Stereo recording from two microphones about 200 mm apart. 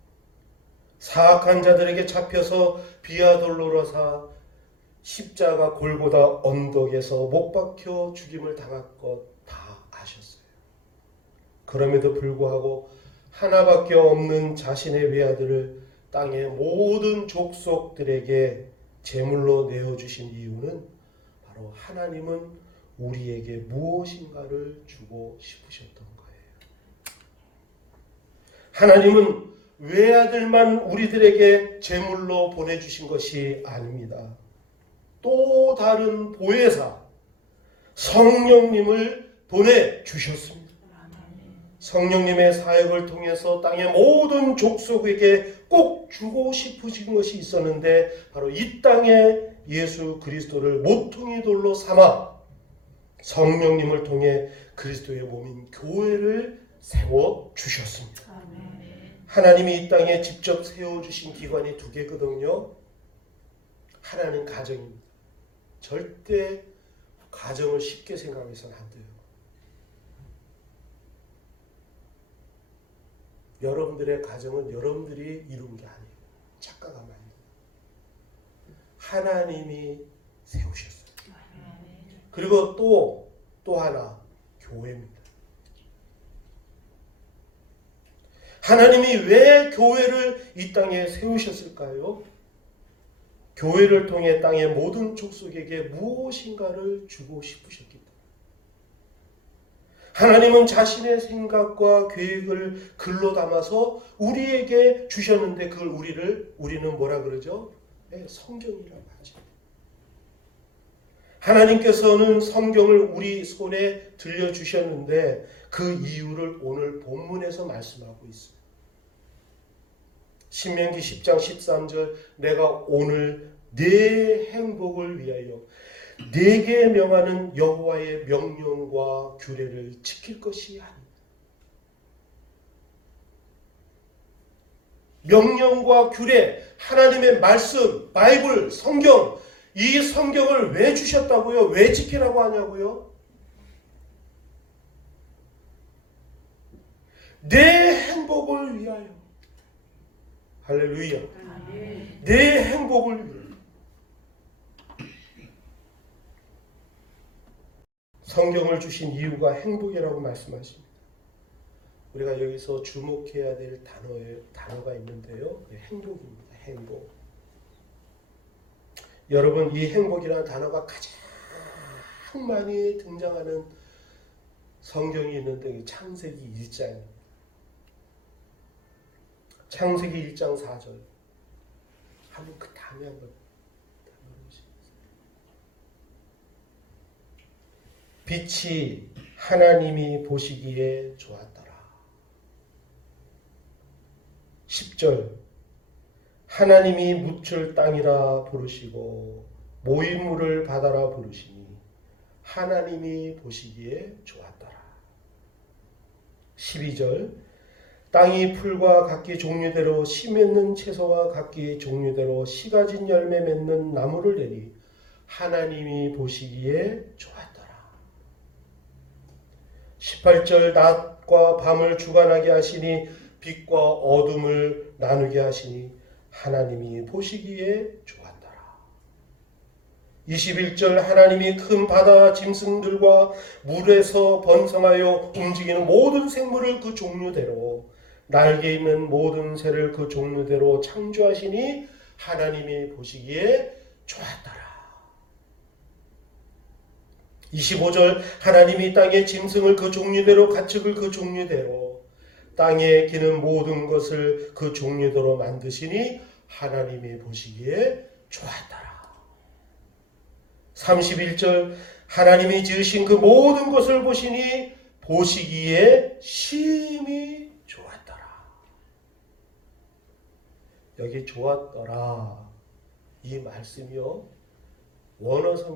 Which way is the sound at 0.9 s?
50° right (ahead or behind).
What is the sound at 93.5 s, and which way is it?
A man's voice, 55° right (ahead or behind).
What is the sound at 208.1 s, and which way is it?
Speech, 50° right (ahead or behind).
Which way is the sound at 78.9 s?
50° right (ahead or behind).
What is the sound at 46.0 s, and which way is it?
Speech, 50° right (ahead or behind).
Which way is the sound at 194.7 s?
50° right (ahead or behind).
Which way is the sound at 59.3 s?
50° right (ahead or behind).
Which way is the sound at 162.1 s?
50° right (ahead or behind).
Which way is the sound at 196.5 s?
50° right (ahead or behind).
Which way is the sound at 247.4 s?
50° right (ahead or behind).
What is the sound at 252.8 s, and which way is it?
Speech, 50° right (ahead or behind).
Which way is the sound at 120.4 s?
50° right (ahead or behind).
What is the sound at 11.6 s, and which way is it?
Speech, 50° right (ahead or behind).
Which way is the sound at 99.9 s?
50° right (ahead or behind).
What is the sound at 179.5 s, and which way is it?
Speech, 50° right (ahead or behind).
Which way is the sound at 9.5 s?
50° right (ahead or behind).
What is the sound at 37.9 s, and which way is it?
A man's voice, 50° right (ahead or behind).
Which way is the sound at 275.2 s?
50° right (ahead or behind).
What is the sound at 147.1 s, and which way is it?
Speech, 55° right (ahead or behind).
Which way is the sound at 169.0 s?
50° right (ahead or behind).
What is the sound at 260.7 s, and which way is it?
Speech, 50° right (ahead or behind).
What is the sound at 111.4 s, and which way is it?
A man's voice, 50° right (ahead or behind).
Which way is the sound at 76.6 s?
50° right (ahead or behind).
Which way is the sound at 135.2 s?
50° right (ahead or behind).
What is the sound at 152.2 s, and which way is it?
Speech, 50° right (ahead or behind).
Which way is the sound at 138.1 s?
50° right (ahead or behind).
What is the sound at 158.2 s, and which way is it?
Speech, 50° right (ahead or behind).